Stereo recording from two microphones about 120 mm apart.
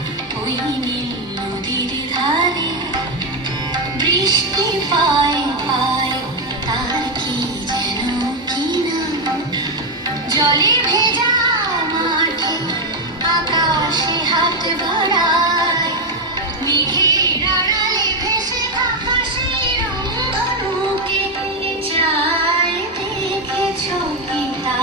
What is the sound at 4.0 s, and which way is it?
Music, 35° right (ahead or behind).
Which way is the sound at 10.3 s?
35° right (ahead or behind).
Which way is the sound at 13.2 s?
35° right (ahead or behind).